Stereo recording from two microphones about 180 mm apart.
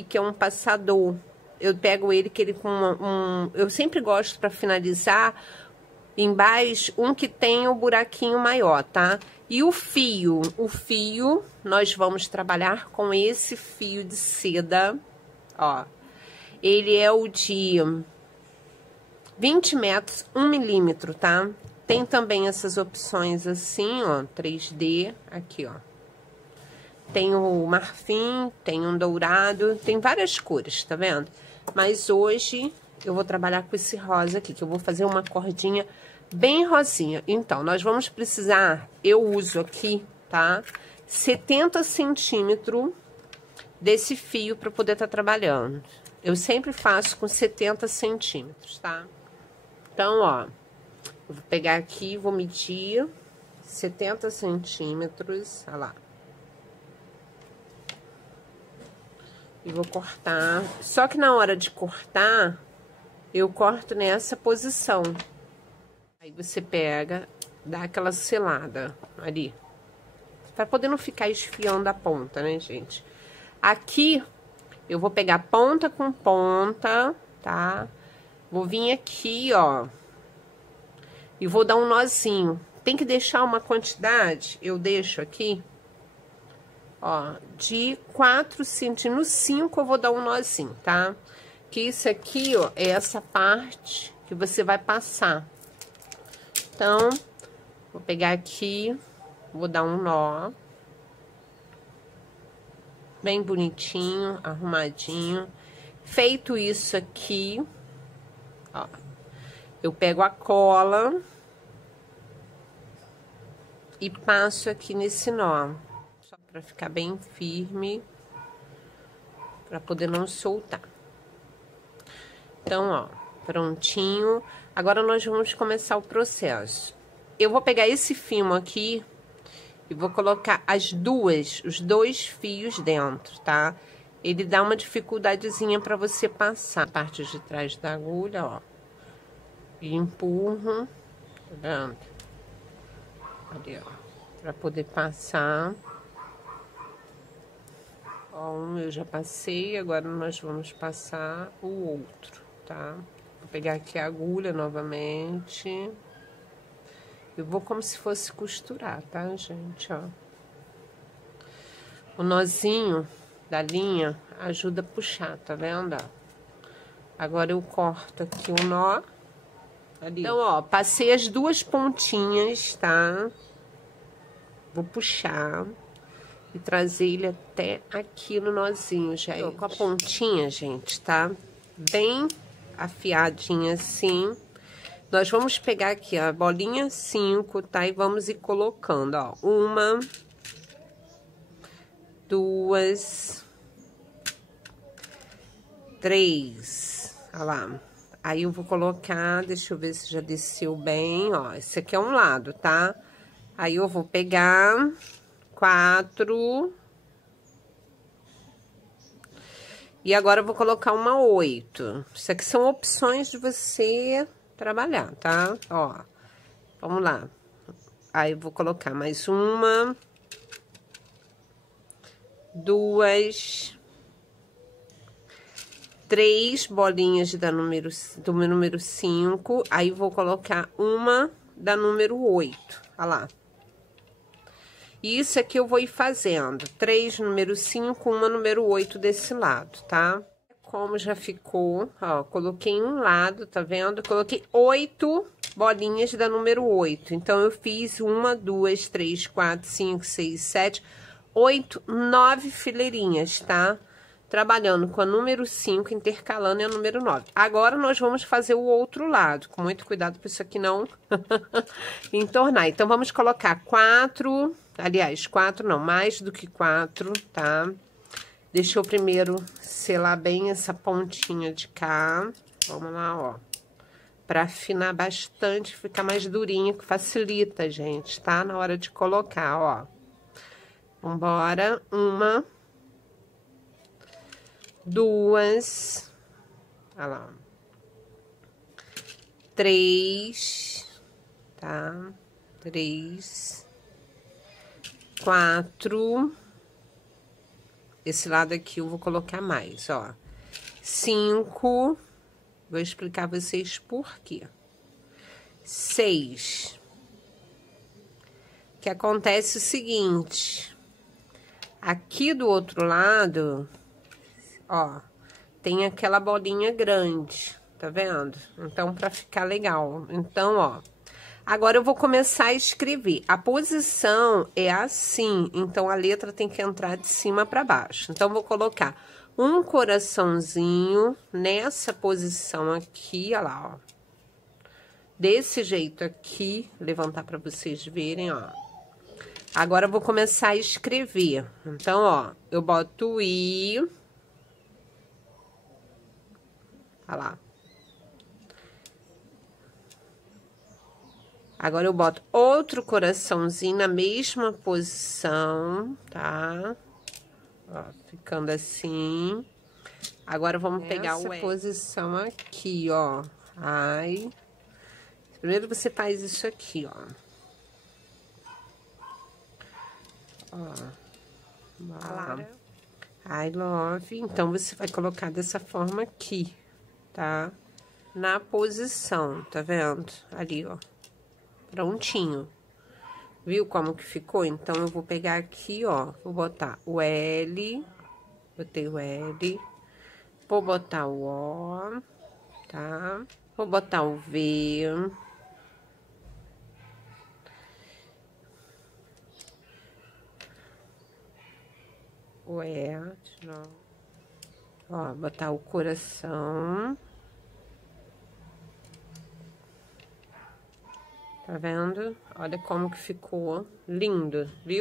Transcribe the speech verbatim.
que é um passador. Eu pego ele que ele com uma, um... Eu sempre gosto para finalizar embaixo um que tem o buraquinho maior, tá? E o fio, o fio, nós vamos trabalhar com esse fio de seda, ó. Ele é o de vinte metros, um milímetro, tá? Tem também essas opções assim, ó, três D, aqui, ó. Tem o marfim, tem um dourado, tem várias cores, tá vendo? Mas hoje eu vou trabalhar com esse rosa aqui, que eu vou fazer uma cordinha bem rosinha. Então, nós vamos precisar, eu uso aqui, tá? setenta centímetros desse fio para poder estar trabalhando. Eu sempre faço com setenta centímetros, tá? Então, ó, eu vou pegar aqui, vou medir setenta centímetros, olha lá. E vou cortar. Só que na hora de cortar, eu corto nessa posição. Aí você pega, dá aquela selada ali. Pra poder não ficar esfiando a ponta, né, gente? Aqui, eu vou pegar ponta com ponta, tá? Vou vir aqui, ó. E vou dar um nozinho. Tem que deixar uma quantidade, eu deixo aqui, ó, de quatro centímetros. No cinco eu vou dar um nozinho, tá? Que isso aqui, ó, é essa parte que você vai passar. Então, vou pegar aqui, vou dar um nó. Bem bonitinho, arrumadinho. Feito isso aqui, ó, eu pego a cola e passo aqui nesse nó. Só pra ficar bem firme, pra poder não soltar. Então, ó, prontinho. Agora, nós vamos começar o processo. Eu vou pegar esse fio aqui e vou colocar as duas, os dois fios dentro, tá? Ele dá uma dificuldadezinha pra você passar. A parte de trás da agulha, ó. E empurro, tá vendo? Ali, ó. Pra poder passar. Ó, um eu já passei, agora nós vamos passar o outro, tá? Vou pegar aqui a agulha novamente. Eu vou como se fosse costurar, tá, gente? Ó. O nozinho da linha ajuda a puxar, tá vendo? Agora eu corto aqui o nó. Ali. Então, ó, passei as duas pontinhas, tá? Vou puxar e trazer ele até aqui no nozinho, já. Tô com a pontinha, gente, tá? Bem afiadinha assim. Nós vamos pegar aqui a bolinha cinco, tá? E vamos ir colocando, ó. Uma, duas, três. Olha lá. Aí eu vou colocar, deixa eu ver se já desceu bem, ó. Esse aqui é um lado, tá? Aí eu vou pegar quatro. E agora eu vou colocar uma oito. Isso aqui são opções de você trabalhar, tá? Ó, vamos lá. Aí eu vou colocar mais uma. duas, três bolinhas da número, do meu número cinco, aí vou colocar uma da número oito, olha lá. Isso aqui eu vou ir fazendo, três número cinco, uma número oito desse lado, tá? Como já ficou, ó, coloquei em um lado, tá vendo? Coloquei oito bolinhas da número oito. Então, eu fiz uma, duas, três, quatro, cinco, seis, sete, oito, nove fileirinhas, tá? Trabalhando com a número cinco, intercalando e a número nove. Agora, nós vamos fazer o outro lado, com muito cuidado para isso aqui não entornar. Então, vamos colocar quatro, aliás, quatro não, mais do que quatro, tá? Deixa eu primeiro selar bem essa pontinha de cá. Vamos lá, ó. Pra afinar bastante, ficar mais durinho, que facilita, gente, tá? Na hora de colocar, ó. Vambora. Uma. Duas. Olha lá. Três. Tá? Três. Quatro. Esse lado aqui eu vou colocar mais, ó. Cinco. Vou explicar a vocês por quê. Seis. Que acontece o seguinte. Aqui do outro lado, ó, tem aquela bolinha grande, tá vendo? Então, pra ficar legal. Então, ó. Agora, eu vou começar a escrever. A posição é assim, então a letra tem que entrar de cima para baixo. Então, vou colocar um coraçãozinho nessa posição aqui, olha lá, ó. Desse jeito aqui, levantar para vocês verem, ó. Agora, eu vou começar a escrever. Então, ó, eu boto I. Olha lá. Agora, eu boto outro coraçãozinho na mesma posição, tá? Ó, ficando assim. Agora, vamos Essa pegar essa posição aqui, ó. Ai. Primeiro, você faz isso aqui, ó. Ó. Lá. I love. Então, você vai colocar dessa forma aqui, tá? Na posição, tá vendo? Ali, ó. Prontinho. Viu como que ficou? Então, eu vou pegar aqui, ó. Vou botar o L. Botei o L. Vou botar o O. Tá? Vou botar o V. O E. Ó, botar o coração. Tá vendo? Olha como que ficou lindo, viu?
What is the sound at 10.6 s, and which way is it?
A woman's voice, 25° right (ahead or behind).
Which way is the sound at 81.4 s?
10° right (ahead or behind).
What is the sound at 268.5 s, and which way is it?
A woman's voice, 10° right (ahead or behind).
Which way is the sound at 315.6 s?
10° right (ahead or behind).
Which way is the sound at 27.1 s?
15° right (ahead or behind).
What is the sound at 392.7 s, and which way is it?
Speech, 10° right (ahead or behind).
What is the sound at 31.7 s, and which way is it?
Speech, 25° right (ahead or behind).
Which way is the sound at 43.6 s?
Centre (ahead or behind).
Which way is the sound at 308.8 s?
Centre (ahead or behind).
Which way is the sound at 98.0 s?
5° right (ahead or behind).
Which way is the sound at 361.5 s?
25° right (ahead or behind).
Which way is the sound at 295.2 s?
Centre (ahead or behind).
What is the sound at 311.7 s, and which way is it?
Speech, 5° right (ahead or behind).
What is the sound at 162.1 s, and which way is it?
A woman's voice, 5° right (ahead or behind).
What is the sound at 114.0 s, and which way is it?
A woman's voice, 5° right (ahead or behind).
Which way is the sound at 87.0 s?
10° right (ahead or behind).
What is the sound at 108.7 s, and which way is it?
A woman's voice, 5° right (ahead or behind).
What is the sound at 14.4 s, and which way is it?
A woman's voice, 5° right (ahead or behind).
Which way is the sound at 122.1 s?
Centre (ahead or behind).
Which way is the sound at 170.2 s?
5° right (ahead or behind).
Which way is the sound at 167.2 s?
5° right (ahead or behind).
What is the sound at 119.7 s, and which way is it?
A woman's voice, centre (ahead or behind).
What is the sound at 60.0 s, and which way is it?
Speech, 15° right (ahead or behind).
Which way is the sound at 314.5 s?
15° right (ahead or behind).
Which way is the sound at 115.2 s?
5° right (ahead or behind).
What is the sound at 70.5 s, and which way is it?
A woman's voice, 10° right (ahead or behind).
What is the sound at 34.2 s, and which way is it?
A woman's voice, 20° right (ahead or behind).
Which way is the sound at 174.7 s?
5° right (ahead or behind).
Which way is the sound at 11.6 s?
5° right (ahead or behind).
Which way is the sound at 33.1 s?
15° right (ahead or behind).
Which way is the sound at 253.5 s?
10° right (ahead or behind).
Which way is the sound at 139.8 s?
Centre (ahead or behind).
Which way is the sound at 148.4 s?
Centre (ahead or behind).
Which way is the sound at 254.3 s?
5° right (ahead or behind).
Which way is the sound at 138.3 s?
Centre (ahead or behind).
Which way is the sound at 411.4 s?
5° right (ahead or behind).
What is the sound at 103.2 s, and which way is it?
Speech, 5° right (ahead or behind).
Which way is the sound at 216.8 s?
5° left (ahead or behind).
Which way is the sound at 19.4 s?
5° right (ahead or behind).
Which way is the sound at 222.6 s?
5° left (ahead or behind).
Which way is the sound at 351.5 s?
10° right (ahead or behind).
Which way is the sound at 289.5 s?
Centre (ahead or behind).